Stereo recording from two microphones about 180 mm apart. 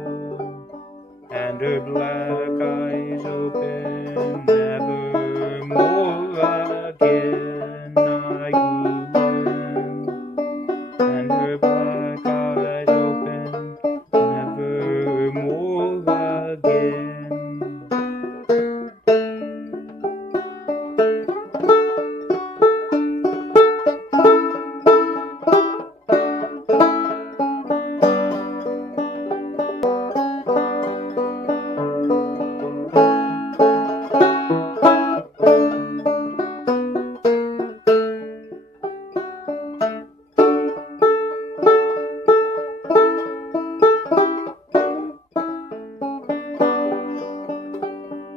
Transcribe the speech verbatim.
and her black eyes open nevermore again. I grew in, and her black eyes open nevermore again.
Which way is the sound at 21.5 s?
25° left (ahead or behind).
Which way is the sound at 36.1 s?
20° left (ahead or behind).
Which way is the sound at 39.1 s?
20° left (ahead or behind).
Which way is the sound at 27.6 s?
50° left (ahead or behind).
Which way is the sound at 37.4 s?
25° left (ahead or behind).